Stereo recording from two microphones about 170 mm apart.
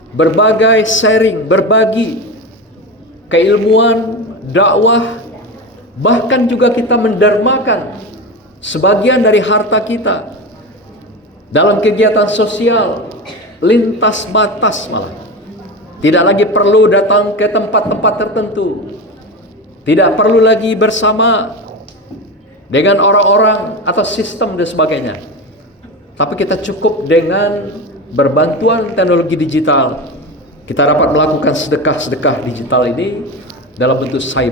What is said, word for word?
berbagai sharing, berbagi keilmuan, dakwah, bahkan juga kita mendermakan sebagian dari harta kita dalam kegiatan sosial lintas batas malah. Tidak lagi perlu datang ke tempat-tempat tertentu. Tidak perlu lagi bersama dengan orang-orang atau sistem dan sebagainya. Tapi kita cukup dengan berbantuan teknologi digital. Kita dapat melakukan sedekah-sedekah digital ini dalam bentuk cyber.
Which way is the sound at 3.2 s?
90° left.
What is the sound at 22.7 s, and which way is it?
A man's voice, 90° left.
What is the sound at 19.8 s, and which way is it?
A man's voice, 90° left.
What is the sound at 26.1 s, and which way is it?
A man's voice, 90° left.